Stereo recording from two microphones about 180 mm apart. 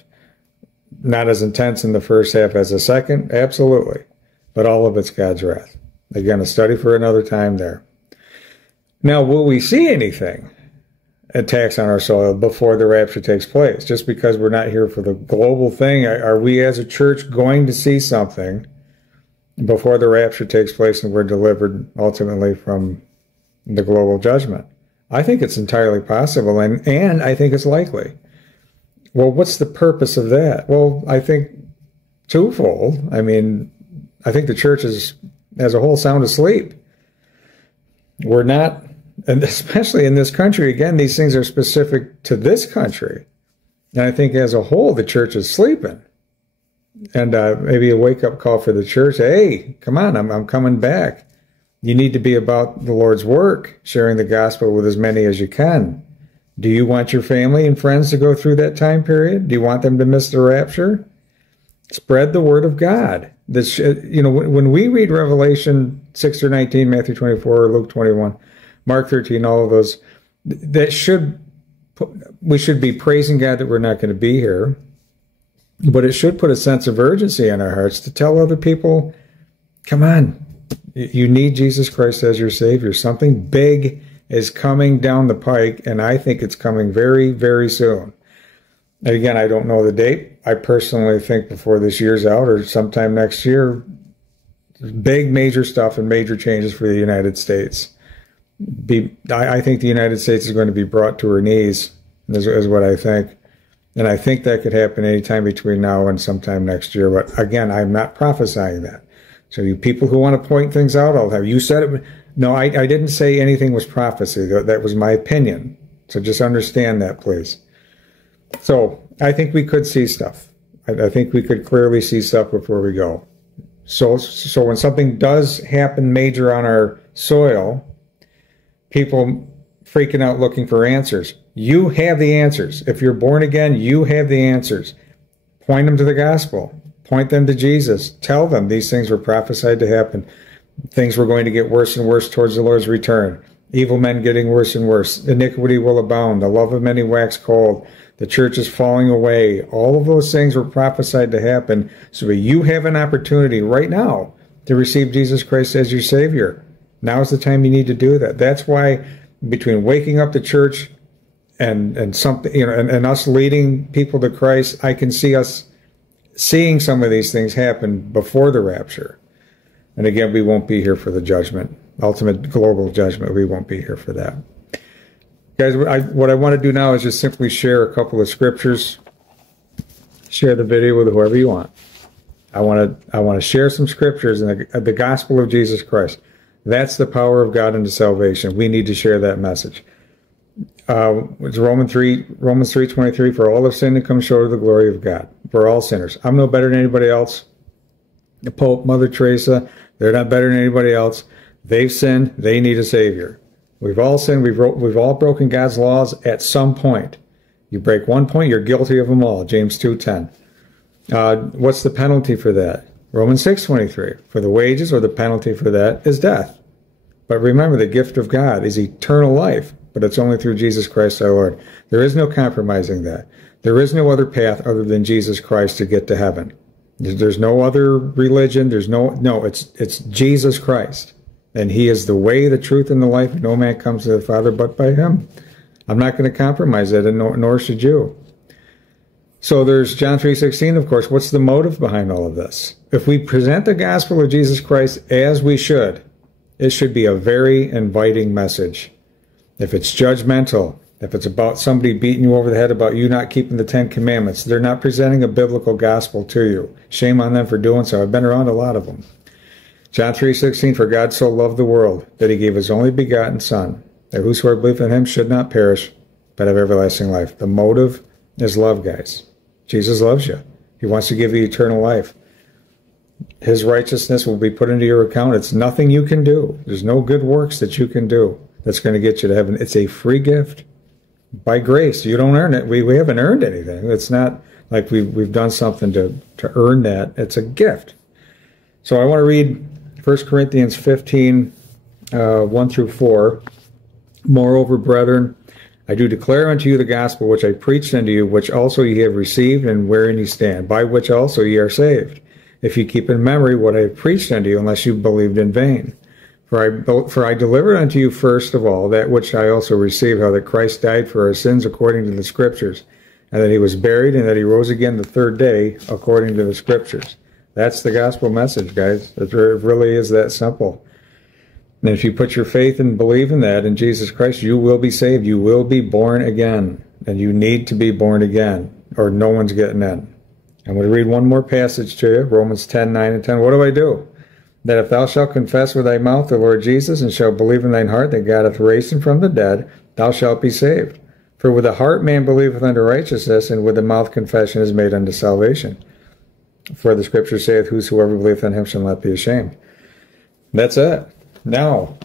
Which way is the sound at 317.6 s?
10° right (ahead or behind).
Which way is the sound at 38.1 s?
5° right (ahead or behind).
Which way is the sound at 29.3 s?
15° right (ahead or behind).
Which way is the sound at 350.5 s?
10° right (ahead or behind).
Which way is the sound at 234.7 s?
15° right (ahead or behind).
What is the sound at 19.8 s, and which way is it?
Speech, 10° right (ahead or behind).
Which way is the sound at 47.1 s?
15° right (ahead or behind).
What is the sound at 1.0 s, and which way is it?
Speech, 10° right (ahead or behind).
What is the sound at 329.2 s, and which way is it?
Speech, 10° right (ahead or behind).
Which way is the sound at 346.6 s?
10° right (ahead or behind).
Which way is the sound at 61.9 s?
10° right (ahead or behind).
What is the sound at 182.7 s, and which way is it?
Speech, 15° right (ahead or behind).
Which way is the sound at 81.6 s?
15° right (ahead or behind).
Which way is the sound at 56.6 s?
10° right (ahead or behind).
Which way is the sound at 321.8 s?
15° right (ahead or behind).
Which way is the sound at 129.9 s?
10° right (ahead or behind).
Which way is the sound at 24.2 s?
15° right (ahead or behind).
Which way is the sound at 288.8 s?
10° right (ahead or behind).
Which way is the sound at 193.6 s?
15° right (ahead or behind).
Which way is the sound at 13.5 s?
Centre (ahead or behind).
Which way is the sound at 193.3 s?
Centre (ahead or behind).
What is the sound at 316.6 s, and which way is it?
Speech, 5° left (ahead or behind).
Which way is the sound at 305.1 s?
10° right (ahead or behind).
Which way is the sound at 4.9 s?
15° right (ahead or behind).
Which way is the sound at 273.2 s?
15° right (ahead or behind).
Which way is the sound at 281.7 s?
15° right (ahead or behind).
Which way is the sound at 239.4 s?
10° right (ahead or behind).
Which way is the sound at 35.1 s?
10° right (ahead or behind).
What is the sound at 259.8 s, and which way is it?
Speech, 15° right (ahead or behind).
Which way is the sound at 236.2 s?
15° right (ahead or behind).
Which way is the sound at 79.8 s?
15° right (ahead or behind).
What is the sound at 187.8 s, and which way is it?
Speech, 15° right (ahead or behind).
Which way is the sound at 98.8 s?
15° right (ahead or behind).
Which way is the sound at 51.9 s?
10° right (ahead or behind).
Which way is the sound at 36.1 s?
10° right (ahead or behind).